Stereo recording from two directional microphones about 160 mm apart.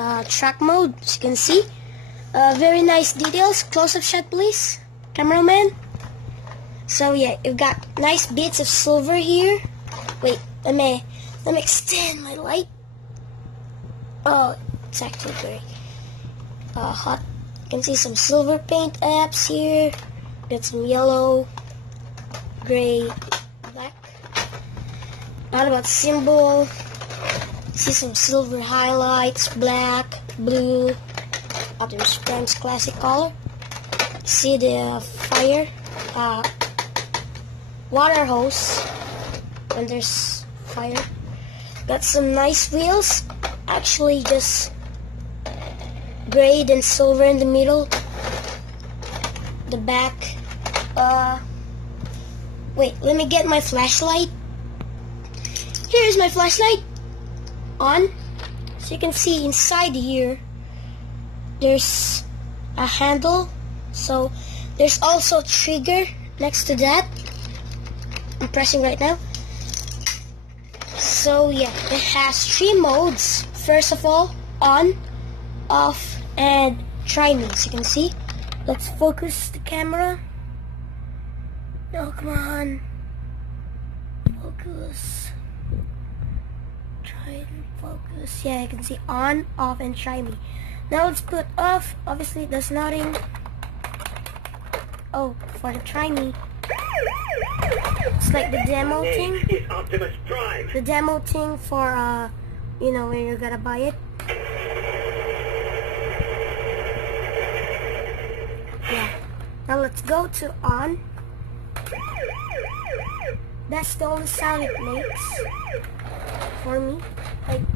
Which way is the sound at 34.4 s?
40° left (ahead or behind).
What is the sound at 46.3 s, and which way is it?
Speech, 55° left (ahead or behind).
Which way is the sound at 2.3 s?
70° left (ahead or behind).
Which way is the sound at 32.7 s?
40° left (ahead or behind).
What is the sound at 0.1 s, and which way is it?
Speech, 65° left (ahead or behind).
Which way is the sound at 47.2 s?
50° left (ahead or behind).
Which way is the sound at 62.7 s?
45° left (ahead or behind).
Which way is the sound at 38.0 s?
40° left (ahead or behind).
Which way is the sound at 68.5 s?
45° left (ahead or behind).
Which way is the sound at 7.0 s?
50° left (ahead or behind).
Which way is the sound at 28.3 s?
40° left (ahead or behind).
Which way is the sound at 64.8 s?
35° left (ahead or behind).